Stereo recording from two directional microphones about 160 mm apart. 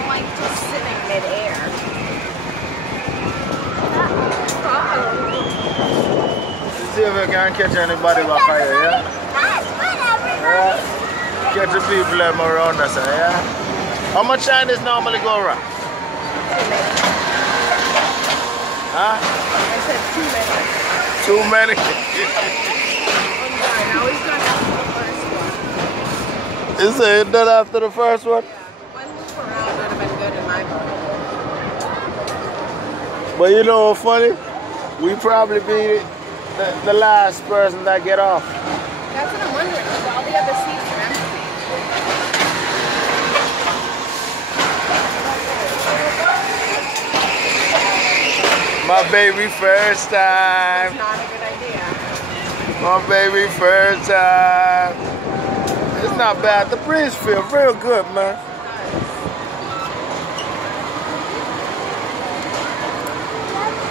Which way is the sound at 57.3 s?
15° left (ahead or behind).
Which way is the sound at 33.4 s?
20° right (ahead or behind).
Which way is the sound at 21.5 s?
Centre (ahead or behind).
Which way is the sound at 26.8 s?
Centre (ahead or behind).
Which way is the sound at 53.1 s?
5° left (ahead or behind).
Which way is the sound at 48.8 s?
5° left (ahead or behind).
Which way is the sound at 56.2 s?
5° left (ahead or behind).